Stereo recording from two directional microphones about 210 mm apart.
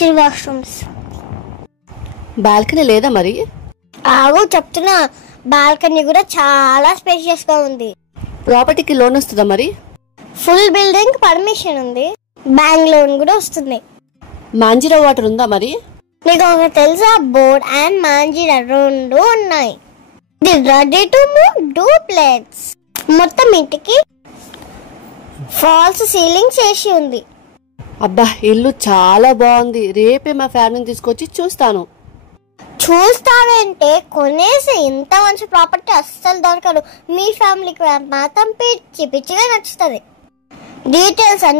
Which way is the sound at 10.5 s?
55° left (ahead or behind).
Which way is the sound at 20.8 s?
55° left (ahead or behind).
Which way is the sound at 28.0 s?
35° left (ahead or behind).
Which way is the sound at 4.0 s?
55° left (ahead or behind).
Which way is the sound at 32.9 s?
55° left (ahead or behind).